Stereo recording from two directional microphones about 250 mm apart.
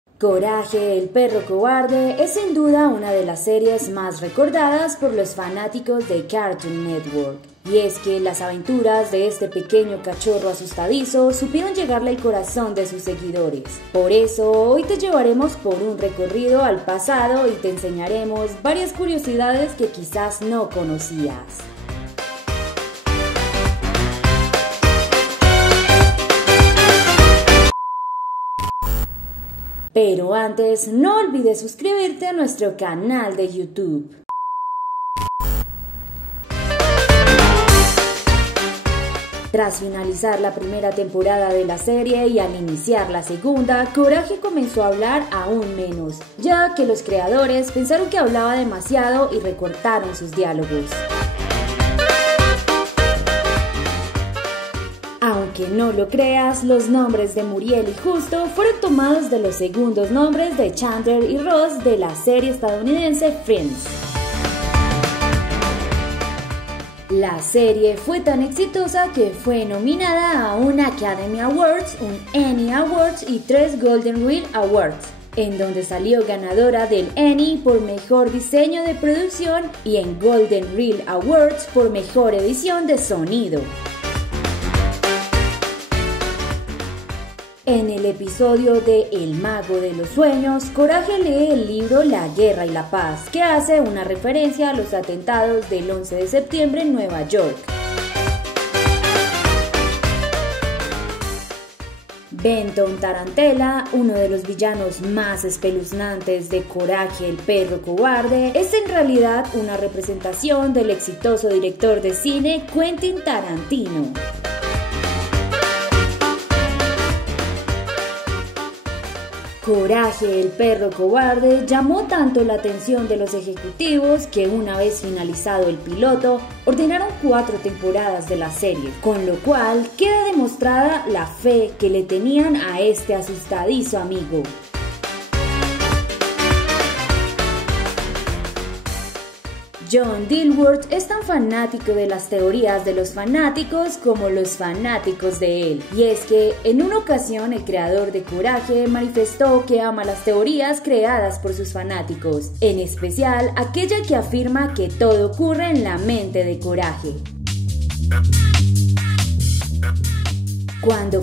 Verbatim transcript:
Coraje, el perro cobarde es sin duda una de las series más recordadas por los fanáticos de Cartoon Network. Y es que las aventuras de este pequeño cachorro asustadizo supieron llegarle al corazón de sus seguidores. Por eso hoy te llevaremos por un recorrido al pasado y te enseñaremos varias curiosidades que quizás no conocías. Pero antes, no olvides suscribirte a nuestro canal de YouTube. Tras finalizar la primera temporada de la serie y al iniciar la segunda, Coraje comenzó a hablar aún menos, ya que los creadores pensaron que hablaba demasiado y recortaron sus diálogos. Aunque no lo creas, los nombres de Muriel y Justo fueron tomados de los segundos nombres de Chandler y Ross de la serie estadounidense Friends. La serie fue tan exitosa que fue nominada a un Academy Awards, un Annie Awards y tres Golden Reel Awards, en donde salió ganadora del Annie por mejor diseño de producción y en Golden Reel Awards por mejor edición de sonido. En el episodio de El Mago de los Sueños, Coraje lee el libro La Guerra y la Paz, que hace una referencia a los atentados del once de septiembre en Nueva York. Benton Tarantella, uno de los villanos más espeluznantes de Coraje, el perro cobarde, es en realidad una representación del exitoso director de cine Quentin Tarantino. Coraje, el perro cobarde, llamó tanto la atención de los ejecutivos que una vez finalizado el piloto, ordenaron cuatro temporadas de la serie, con lo cual queda demostrada la fe que le tenían a este asustadizo amigo. John Dilworth es tan fanático de las teorías de los fanáticos como los fanáticos de él. Y es que en una ocasión el creador de Coraje manifestó que ama las teorías creadas por sus fanáticos, en especial aquella que afirma que todo ocurre en la mente de Coraje. Cuando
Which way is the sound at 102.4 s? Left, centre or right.
Left.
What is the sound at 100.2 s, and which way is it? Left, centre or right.
Music, centre.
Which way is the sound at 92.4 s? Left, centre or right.
Left.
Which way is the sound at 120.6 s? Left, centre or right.
Left.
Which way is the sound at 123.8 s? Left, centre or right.
Left.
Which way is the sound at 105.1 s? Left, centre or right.
Left.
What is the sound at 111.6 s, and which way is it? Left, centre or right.
A woman's voice, left.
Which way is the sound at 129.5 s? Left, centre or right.
Left.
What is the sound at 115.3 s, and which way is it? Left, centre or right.
Music, centre.